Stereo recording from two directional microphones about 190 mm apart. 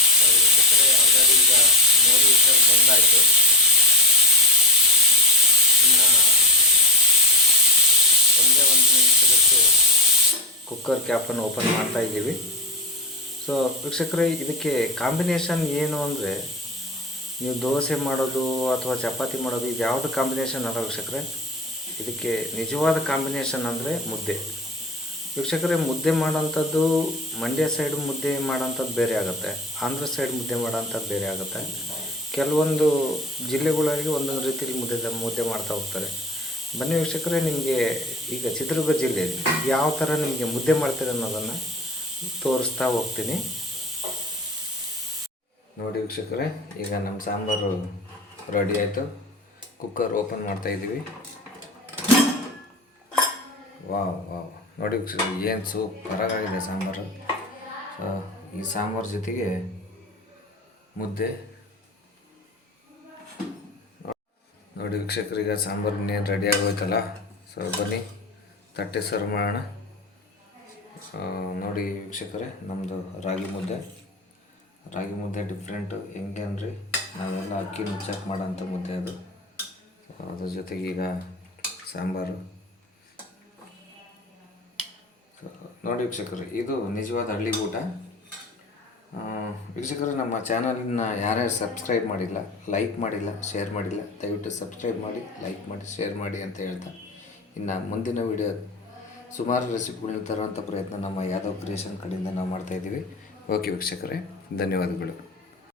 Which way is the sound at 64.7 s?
60° left (ahead or behind).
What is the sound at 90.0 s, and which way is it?
Speech, 40° left (ahead or behind).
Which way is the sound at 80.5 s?
50° left (ahead or behind).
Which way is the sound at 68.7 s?
55° left (ahead or behind).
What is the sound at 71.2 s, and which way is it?
Speech, 50° left (ahead or behind).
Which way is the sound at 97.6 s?
40° left (ahead or behind).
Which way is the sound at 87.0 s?
45° left (ahead or behind).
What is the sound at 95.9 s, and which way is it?
Speech, 40° left (ahead or behind).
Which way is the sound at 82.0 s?
60° left (ahead or behind).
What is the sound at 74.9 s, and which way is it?
Speech, 40° left (ahead or behind).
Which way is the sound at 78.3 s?
35° left (ahead or behind).